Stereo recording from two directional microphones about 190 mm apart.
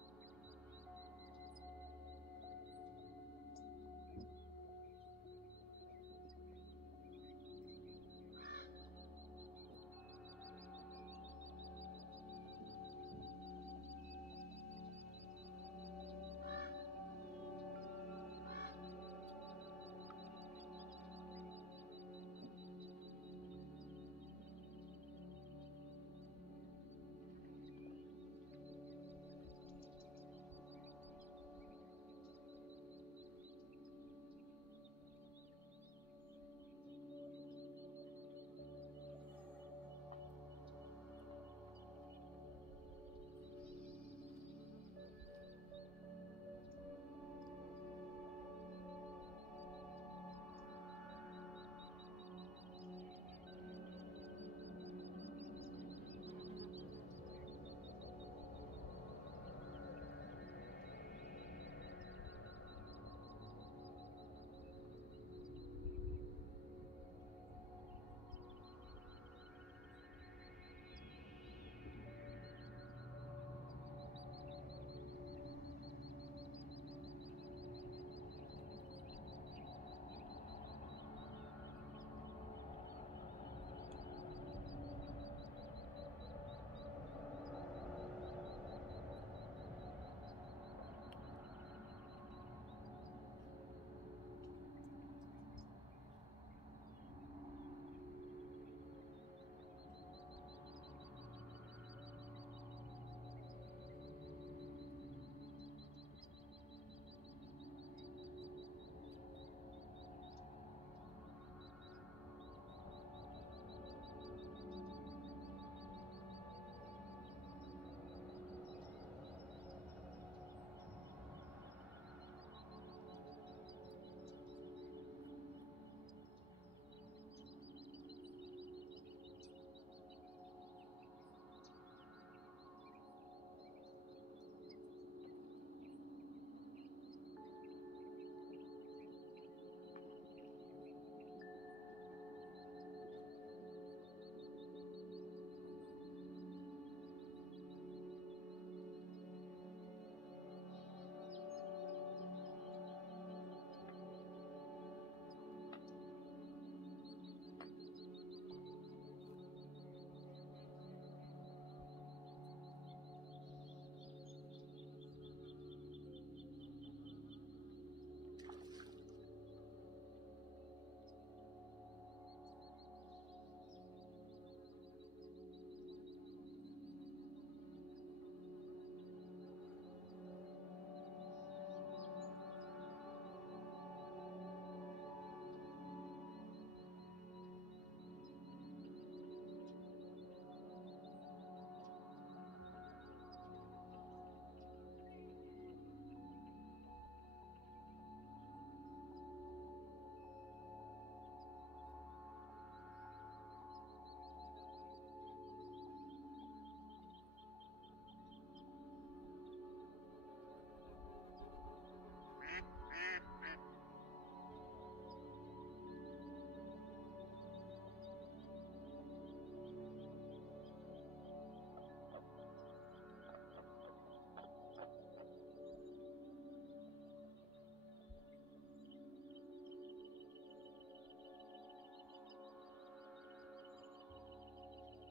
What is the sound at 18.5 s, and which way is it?
Music, 60° left (ahead or behind).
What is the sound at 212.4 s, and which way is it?
Quack, 55° right (ahead or behind).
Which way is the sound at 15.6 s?
35° right (ahead or behind).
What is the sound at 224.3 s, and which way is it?
Music, 25° right (ahead or behind).